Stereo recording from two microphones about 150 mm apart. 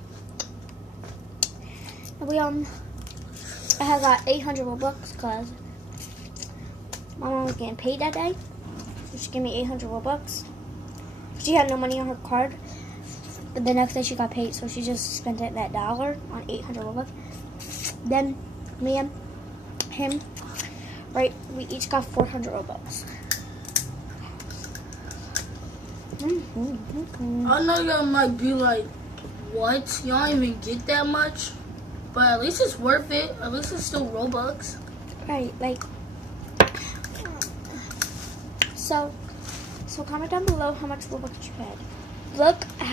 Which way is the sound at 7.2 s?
15° left (ahead or behind).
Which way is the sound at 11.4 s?
15° left (ahead or behind).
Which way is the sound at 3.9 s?
20° left (ahead or behind).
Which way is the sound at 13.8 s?
15° left (ahead or behind).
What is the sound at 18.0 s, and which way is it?
A woman's voice, 15° left (ahead or behind).